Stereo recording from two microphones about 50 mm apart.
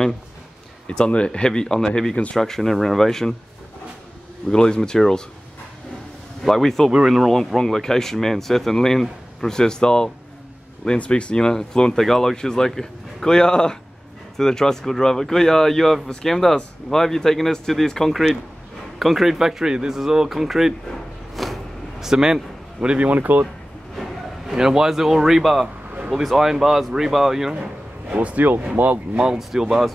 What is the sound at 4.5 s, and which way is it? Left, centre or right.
Speech, centre.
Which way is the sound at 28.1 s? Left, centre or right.
Right.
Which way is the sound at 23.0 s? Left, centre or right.
Right.